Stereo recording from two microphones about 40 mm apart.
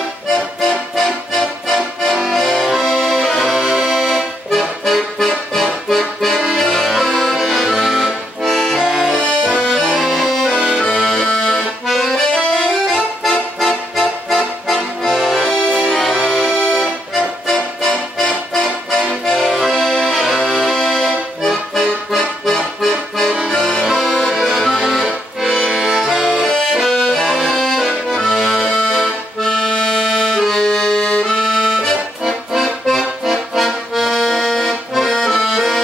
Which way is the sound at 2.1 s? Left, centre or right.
Centre.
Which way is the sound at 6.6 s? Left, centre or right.
Centre.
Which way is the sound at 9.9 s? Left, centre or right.
Centre.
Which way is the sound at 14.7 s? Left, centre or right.
Centre.